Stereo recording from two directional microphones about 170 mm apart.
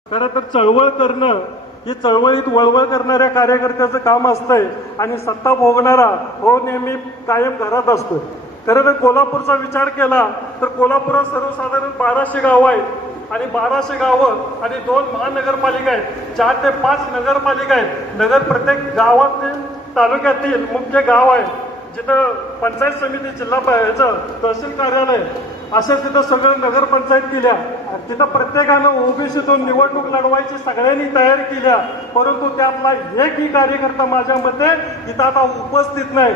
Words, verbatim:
खरं तर चळवळ करणं ही चळवळीत वळवळ करणाऱ्या कार्यकर्त्याचं काम असतंय आणि सत्ता भोगणारा हो नेहमी कायम घरात असतो. खरं तर कोल्हापूरचा विचार केला तर कोल्हापुरात सर्वसाधारण बाराशे गावं आहेत आणि बाराशे गावं आणि दोन महानगरपालिका आहेत, चार ते पाच नगरपालिका आहेत. नगर प्रत्येक गावातील तालुक्यातील मुख्य गाव आहे जिथं पंचायत समिती, जिल्हा ह्याचं तहसील कार्यालय अशा तिथं सगळं नगरपंचायत केल्या. तिथं प्रत्येकानं ओबीसीतून निवडणूक लढवायची सगळ्यांनी तयारी केल्या, परंतु त्यातला एकही कार्यकर्ता माझ्या मते इथं आता उपस्थित नाही.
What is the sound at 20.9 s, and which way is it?
A man's voice, 10° left (ahead or behind).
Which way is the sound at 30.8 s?
20° left (ahead or behind).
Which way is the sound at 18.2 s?
Centre (ahead or behind).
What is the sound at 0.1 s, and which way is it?
A man's voice, 30° left (ahead or behind).